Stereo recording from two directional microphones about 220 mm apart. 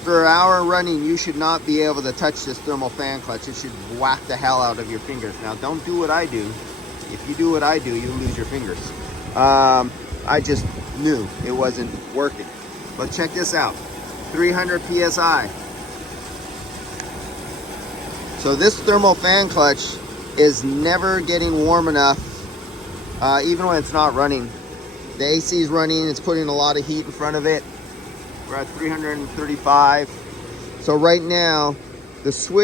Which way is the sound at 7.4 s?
10° right (ahead or behind).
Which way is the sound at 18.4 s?
20° right (ahead or behind).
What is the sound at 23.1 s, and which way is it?
Speech, 15° right (ahead or behind).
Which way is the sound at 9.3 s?
10° right (ahead or behind).